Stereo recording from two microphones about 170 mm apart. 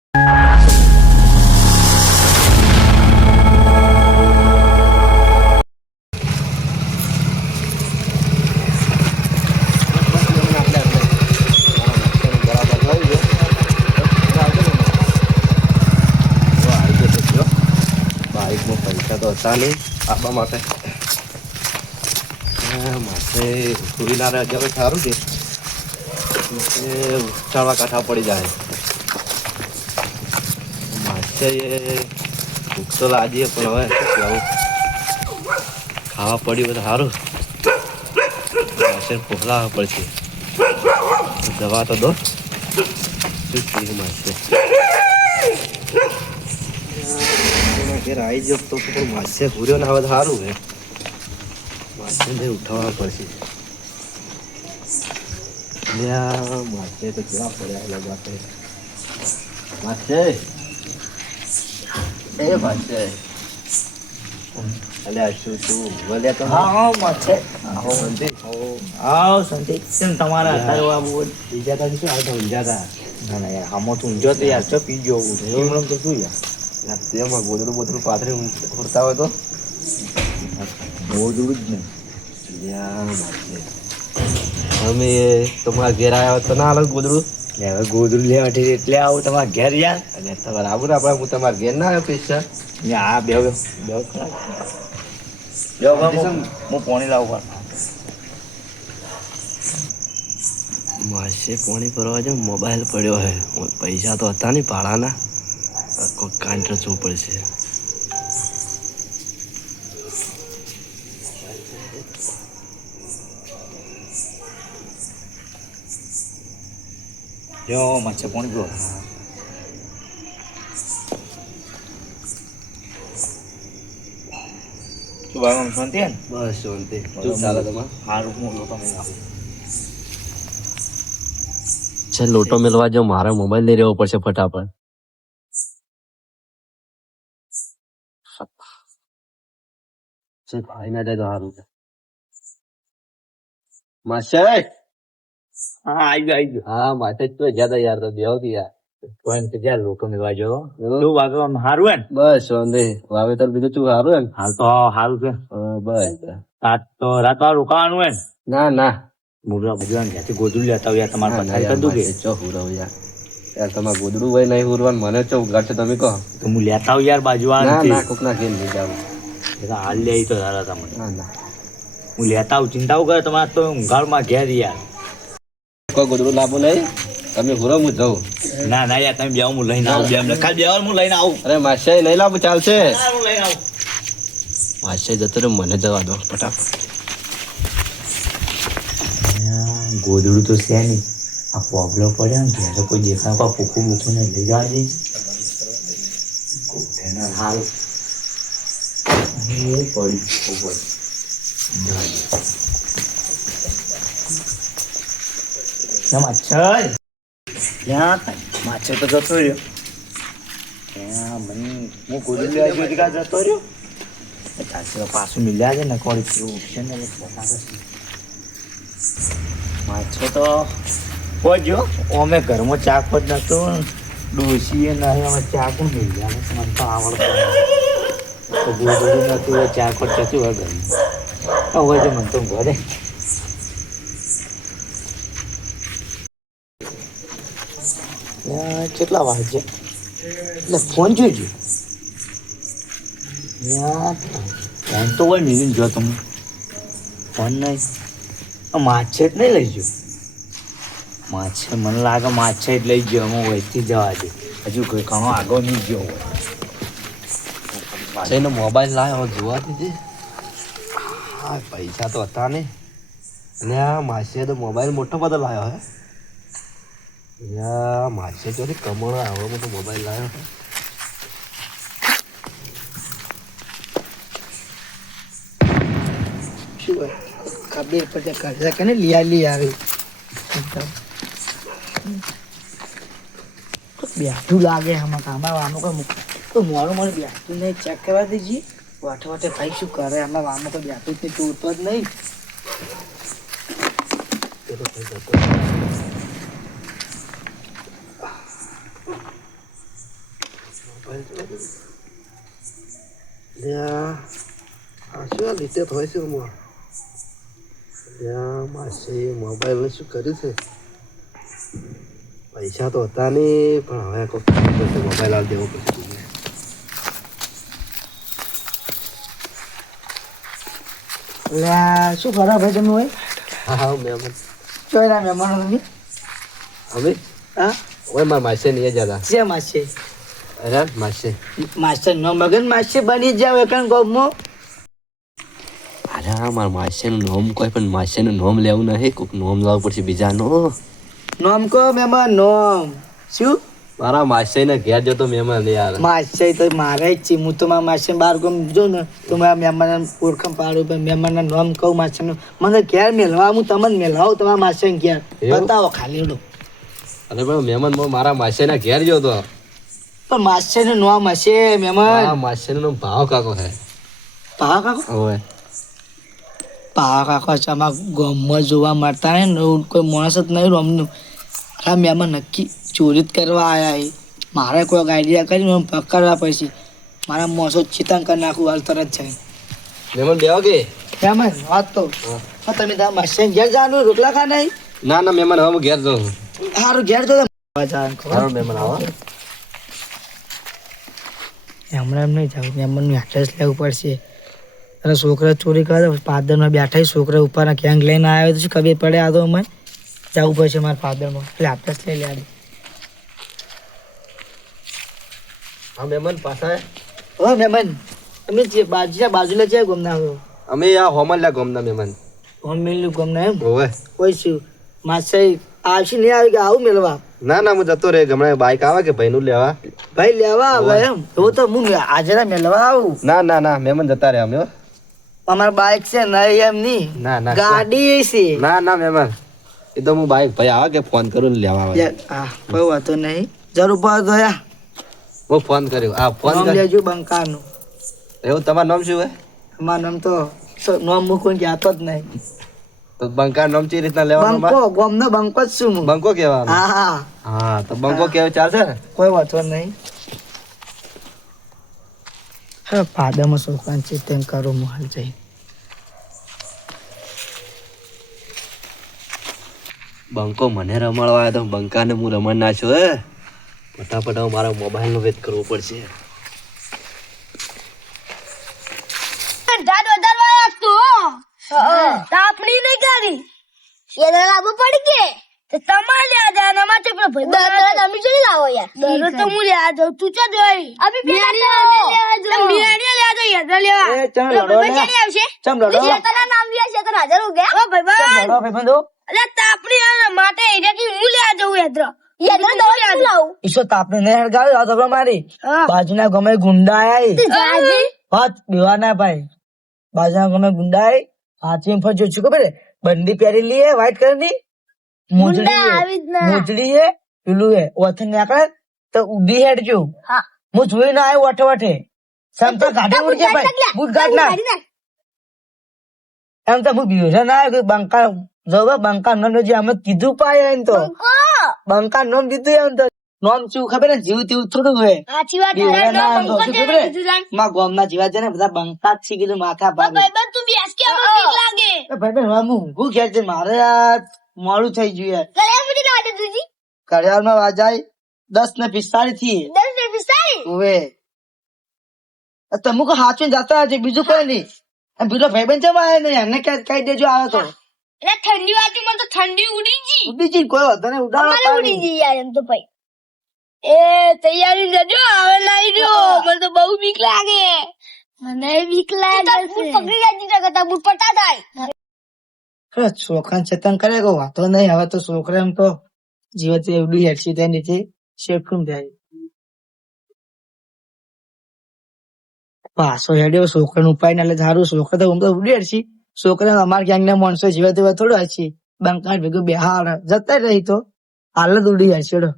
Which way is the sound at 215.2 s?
30° left (ahead or behind).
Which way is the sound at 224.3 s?
25° left (ahead or behind).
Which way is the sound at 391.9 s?
10° left (ahead or behind).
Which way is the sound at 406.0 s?
5° right (ahead or behind).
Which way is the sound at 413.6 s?
Centre (ahead or behind).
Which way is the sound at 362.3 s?
5° right (ahead or behind).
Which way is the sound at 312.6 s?
40° left (ahead or behind).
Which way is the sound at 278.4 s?
45° left (ahead or behind).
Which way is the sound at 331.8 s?
40° left (ahead or behind).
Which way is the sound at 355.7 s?
45° left (ahead or behind).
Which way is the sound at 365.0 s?
20° right (ahead or behind).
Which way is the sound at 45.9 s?
65° left (ahead or behind).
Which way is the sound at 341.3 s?
30° left (ahead or behind).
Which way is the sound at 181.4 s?
Centre (ahead or behind).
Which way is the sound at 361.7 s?
10° left (ahead or behind).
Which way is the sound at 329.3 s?
40° left (ahead or behind).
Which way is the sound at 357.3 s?
30° left (ahead or behind).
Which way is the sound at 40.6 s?
10° left (ahead or behind).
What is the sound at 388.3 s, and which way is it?
Speech, 20° right (ahead or behind).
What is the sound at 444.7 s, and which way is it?
Speech, 15° left (ahead or behind).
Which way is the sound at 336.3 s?
15° left (ahead or behind).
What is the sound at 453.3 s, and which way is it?
Speech, 15° left (ahead or behind).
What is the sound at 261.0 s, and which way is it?
Dog, 20° left (ahead or behind).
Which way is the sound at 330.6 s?
15° left (ahead or behind).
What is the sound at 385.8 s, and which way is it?
Speech, 30° left (ahead or behind).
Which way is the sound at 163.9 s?
10° left (ahead or behind).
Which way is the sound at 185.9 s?
10° left (ahead or behind).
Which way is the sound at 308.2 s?
30° left (ahead or behind).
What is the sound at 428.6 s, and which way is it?
Speech, 15° right (ahead or behind).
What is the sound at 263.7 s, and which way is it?
Speech, 25° left (ahead or behind).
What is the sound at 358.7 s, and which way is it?
A man's voice, centre (ahead or behind).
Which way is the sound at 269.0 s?
5° left (ahead or behind).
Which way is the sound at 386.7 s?
50° left (ahead or behind).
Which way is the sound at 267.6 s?
20° left (ahead or behind).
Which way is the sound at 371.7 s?
35° left (ahead or behind).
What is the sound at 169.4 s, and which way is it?
Cricket, 15° left (ahead or behind).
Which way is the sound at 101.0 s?
10° left (ahead or behind).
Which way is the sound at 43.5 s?
15° right (ahead or behind).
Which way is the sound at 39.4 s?
Centre (ahead or behind).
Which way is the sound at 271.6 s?
5° left (ahead or behind).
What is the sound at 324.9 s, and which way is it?
Speech, 40° left (ahead or behind).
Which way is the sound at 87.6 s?
20° left (ahead or behind).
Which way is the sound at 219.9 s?
Centre (ahead or behind).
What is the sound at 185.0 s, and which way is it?
A man's voice, 35° left (ahead or behind).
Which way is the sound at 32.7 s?
10° left (ahead or behind).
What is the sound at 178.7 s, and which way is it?
Speech, 15° left (ahead or behind).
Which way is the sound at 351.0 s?
5° left (ahead or behind).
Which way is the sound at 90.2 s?
5° right (ahead or behind).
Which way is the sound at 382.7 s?
20° left (ahead or behind).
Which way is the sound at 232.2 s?
20° left (ahead or behind).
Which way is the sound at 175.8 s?
5° left (ahead or behind).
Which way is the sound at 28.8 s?
25° right (ahead or behind).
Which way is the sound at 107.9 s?
35° left (ahead or behind).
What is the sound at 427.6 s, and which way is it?
Speech, 5° left (ahead or behind).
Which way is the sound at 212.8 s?
40° left (ahead or behind).